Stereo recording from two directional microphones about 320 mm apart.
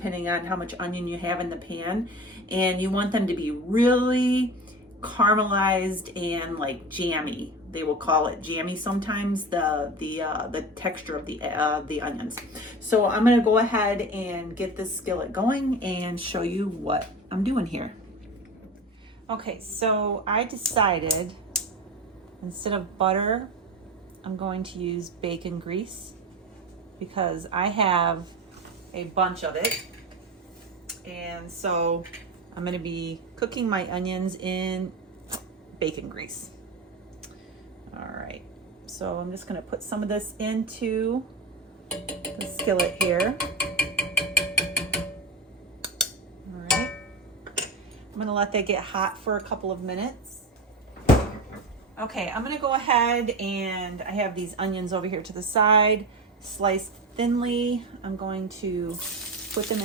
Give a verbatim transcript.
depending on how much onion you have in the pan. And you want them to be really caramelized and like jammy. They will call it jammy sometimes, the the uh, the texture of the uh, the onions. So I'm gonna go ahead and get this skillet going and show you what I'm doing here. Okay, so I decided instead of butter, I'm going to use bacon grease because I have a bunch of it. And so I'm gonna be cooking my onions in bacon grease. All right, so I'm just gonna put some of this into the skillet here. All right, I'm gonna let that get hot for a couple of minutes. Okay, I'm gonna go ahead and I have these onions over here to the side, sliced thinly. I'm going to put them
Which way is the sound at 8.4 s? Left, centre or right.
Centre.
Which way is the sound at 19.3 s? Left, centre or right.
Centre.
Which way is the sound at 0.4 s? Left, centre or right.
Centre.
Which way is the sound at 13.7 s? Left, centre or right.
Centre.